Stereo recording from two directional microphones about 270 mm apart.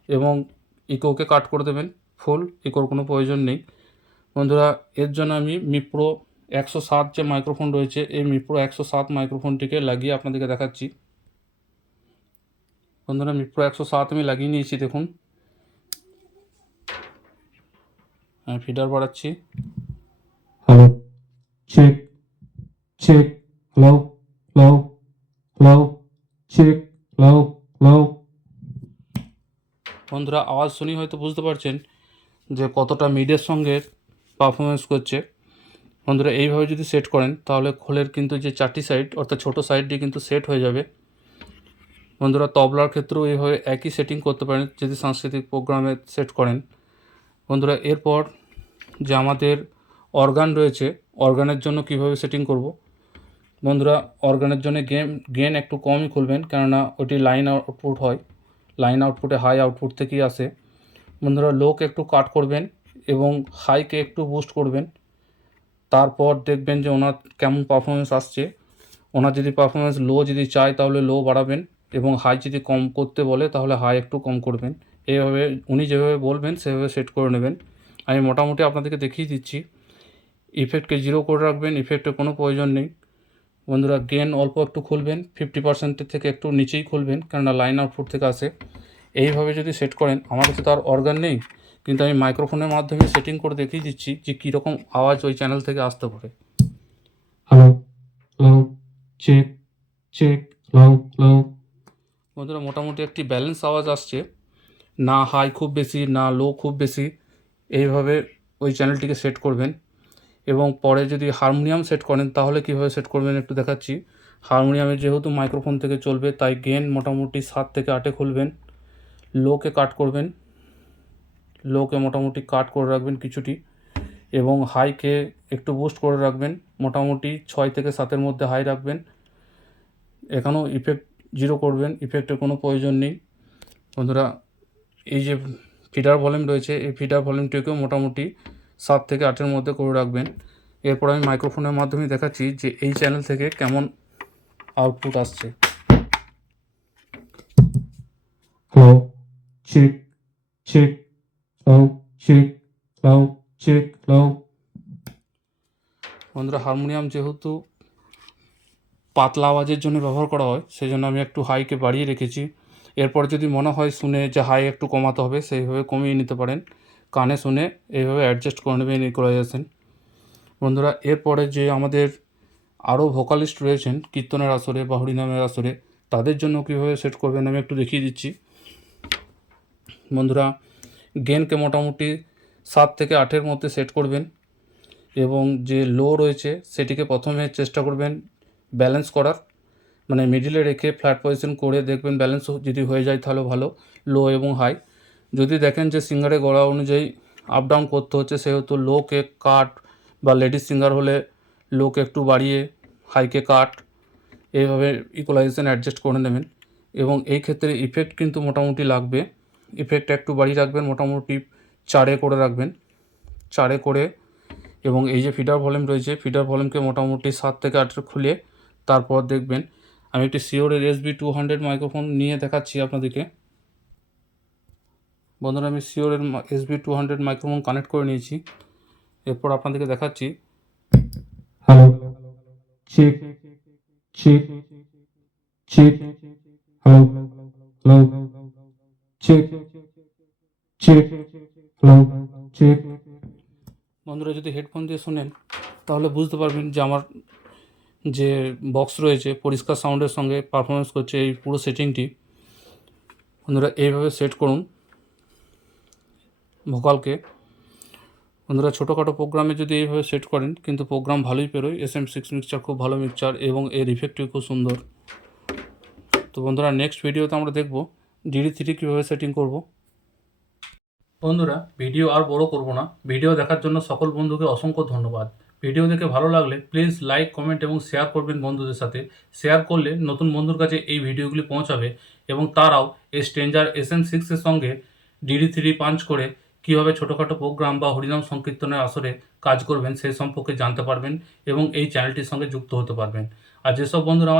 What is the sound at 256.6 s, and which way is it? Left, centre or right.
Speech, centre.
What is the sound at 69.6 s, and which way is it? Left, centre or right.
Speech, right.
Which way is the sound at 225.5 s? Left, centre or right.
Centre.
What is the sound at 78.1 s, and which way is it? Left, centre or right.
Speech, centre.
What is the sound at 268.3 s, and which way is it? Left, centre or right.
Speech, right.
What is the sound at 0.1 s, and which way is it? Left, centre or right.
Speech, right.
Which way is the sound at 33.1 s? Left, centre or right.
Centre.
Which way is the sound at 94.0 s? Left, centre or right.
Centre.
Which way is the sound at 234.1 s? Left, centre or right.
Centre.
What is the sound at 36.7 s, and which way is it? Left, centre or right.
Speech, right.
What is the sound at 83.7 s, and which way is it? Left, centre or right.
Speech, centre.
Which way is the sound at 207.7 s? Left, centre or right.
Right.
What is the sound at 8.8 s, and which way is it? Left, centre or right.
Speech, centre.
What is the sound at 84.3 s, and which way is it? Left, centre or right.
Speech, right.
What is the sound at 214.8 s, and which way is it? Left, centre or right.
Speech, centre.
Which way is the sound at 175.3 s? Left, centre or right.
Right.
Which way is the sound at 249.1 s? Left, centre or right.
Centre.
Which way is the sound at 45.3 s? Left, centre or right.
Centre.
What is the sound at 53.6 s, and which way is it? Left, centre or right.
Speech, right.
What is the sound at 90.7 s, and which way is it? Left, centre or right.
Speech, right.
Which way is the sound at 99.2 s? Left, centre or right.
Centre.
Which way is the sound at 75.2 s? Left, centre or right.
Right.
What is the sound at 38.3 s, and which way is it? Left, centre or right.
Speech, right.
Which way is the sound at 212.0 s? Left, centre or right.
Right.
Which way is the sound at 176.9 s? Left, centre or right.
Right.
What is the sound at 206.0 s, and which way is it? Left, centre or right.
Speech, right.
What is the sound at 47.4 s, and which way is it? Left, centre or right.
Speech, centre.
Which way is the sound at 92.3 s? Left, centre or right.
Right.